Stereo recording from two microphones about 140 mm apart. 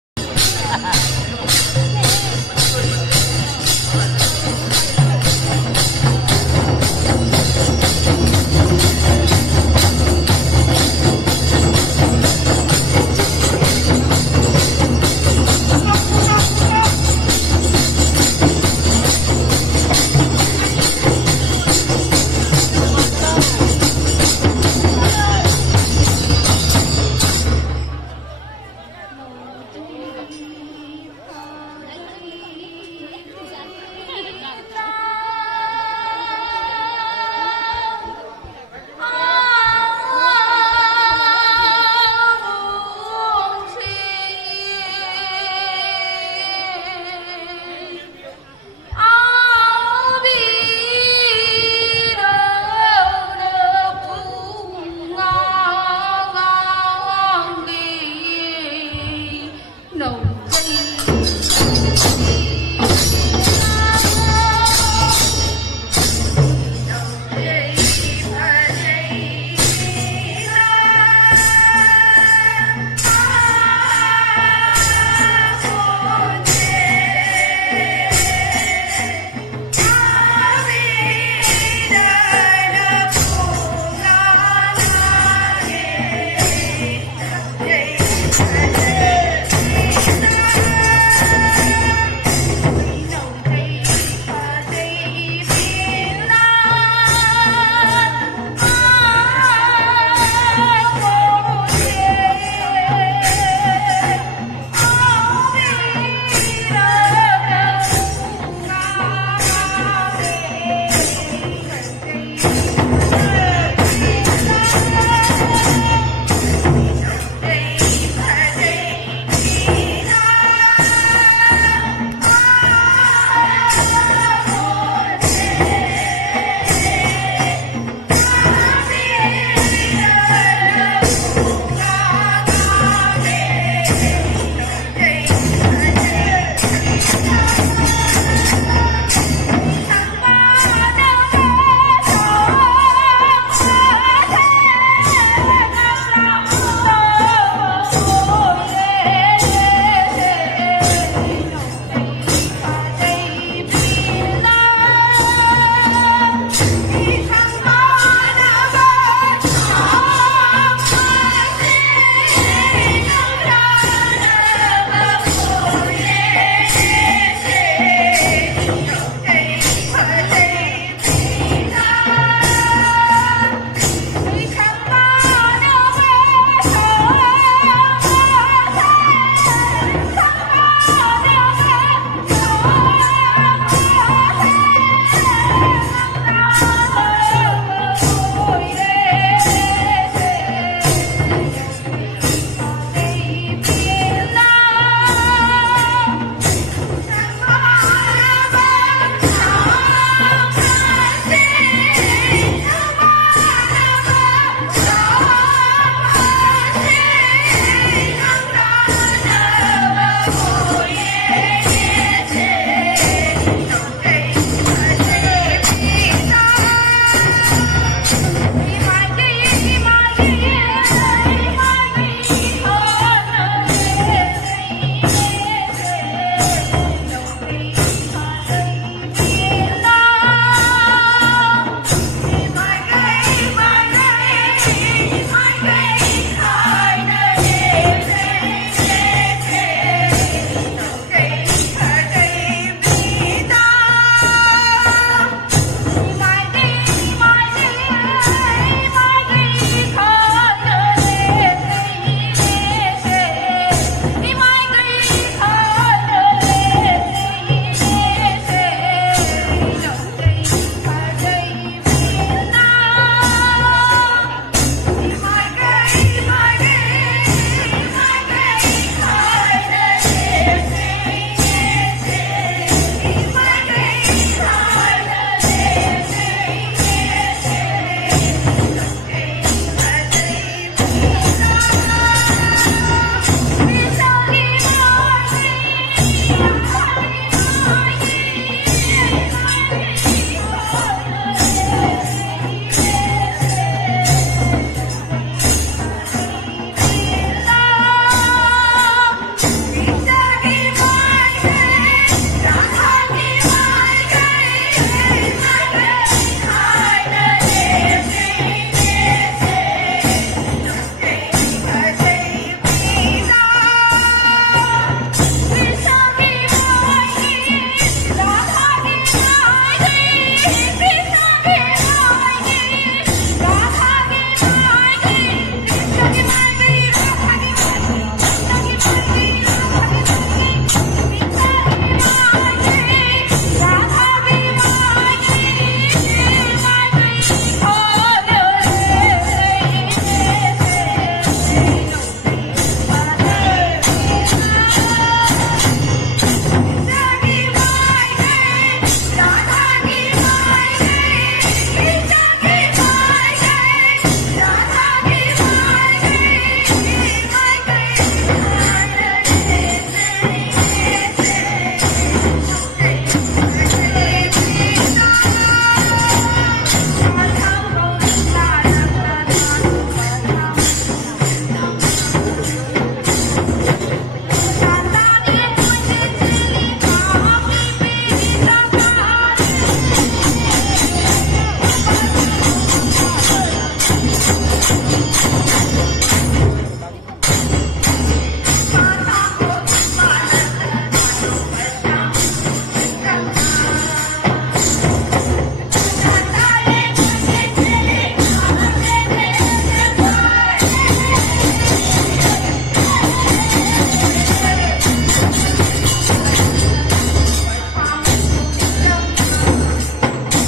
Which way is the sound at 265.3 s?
50° left (ahead or behind).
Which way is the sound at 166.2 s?
65° left (ahead or behind).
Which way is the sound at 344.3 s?
55° left (ahead or behind).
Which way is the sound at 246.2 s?
50° left (ahead or behind).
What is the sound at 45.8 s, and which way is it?
Music, 20° left (ahead or behind).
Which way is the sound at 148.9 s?
50° left (ahead or behind).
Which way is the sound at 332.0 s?
50° left (ahead or behind).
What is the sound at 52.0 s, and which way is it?
Singing, 40° left (ahead or behind).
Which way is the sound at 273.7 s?
60° left (ahead or behind).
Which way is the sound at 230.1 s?
50° left (ahead or behind).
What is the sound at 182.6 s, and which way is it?
Music, 50° left (ahead or behind).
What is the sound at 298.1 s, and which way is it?
Music, 55° left (ahead or behind).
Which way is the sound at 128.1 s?
60° left (ahead or behind).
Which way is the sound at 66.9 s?
50° left (ahead or behind).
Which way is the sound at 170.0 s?
60° left (ahead or behind).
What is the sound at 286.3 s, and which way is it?
Music, 45° left (ahead or behind).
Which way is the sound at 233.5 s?
45° left (ahead or behind).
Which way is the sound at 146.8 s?
45° left (ahead or behind).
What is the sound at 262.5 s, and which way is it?
Music, 55° left (ahead or behind).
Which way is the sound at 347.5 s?
55° left (ahead or behind).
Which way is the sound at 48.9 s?
35° left (ahead or behind).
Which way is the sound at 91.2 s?
60° left (ahead or behind).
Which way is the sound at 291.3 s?
55° left (ahead or behind).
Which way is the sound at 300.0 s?
55° left (ahead or behind).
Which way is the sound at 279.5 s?
60° left (ahead or behind).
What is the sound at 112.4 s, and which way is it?
Music, 55° left (ahead or behind).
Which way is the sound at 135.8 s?
65° left (ahead or behind).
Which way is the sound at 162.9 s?
65° left (ahead or behind).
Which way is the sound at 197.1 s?
60° left (ahead or behind).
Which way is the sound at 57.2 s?
45° left (ahead or behind).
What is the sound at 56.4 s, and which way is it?
Female singing, 50° left (ahead or behind).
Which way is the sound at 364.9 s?
65° left (ahead or behind).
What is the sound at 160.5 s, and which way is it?
Music, 60° left (ahead or behind).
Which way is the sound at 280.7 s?
60° left (ahead or behind).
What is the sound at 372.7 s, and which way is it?
Music, 60° left (ahead or behind).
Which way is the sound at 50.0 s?
45° left (ahead or behind).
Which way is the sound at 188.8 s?
50° left (ahead or behind).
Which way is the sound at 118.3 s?
50° left (ahead or behind).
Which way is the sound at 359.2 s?
65° left (ahead or behind).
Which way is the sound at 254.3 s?
50° left (ahead or behind).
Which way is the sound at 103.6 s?
50° left (ahead or behind).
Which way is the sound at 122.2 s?
60° left (ahead or behind).